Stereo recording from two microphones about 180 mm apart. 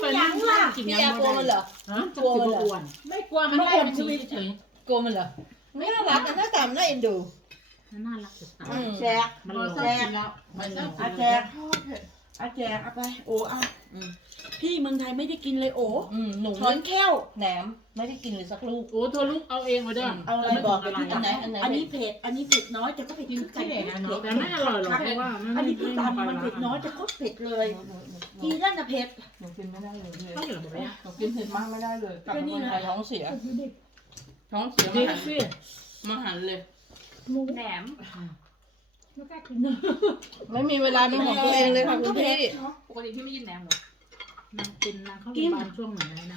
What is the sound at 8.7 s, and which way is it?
Speech, 45° right (ahead or behind).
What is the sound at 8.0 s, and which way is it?
Speech, 5° left (ahead or behind).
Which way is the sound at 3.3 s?
25° left (ahead or behind).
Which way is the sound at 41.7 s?
45° right (ahead or behind).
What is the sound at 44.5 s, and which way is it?
Dishes, 15° right (ahead or behind).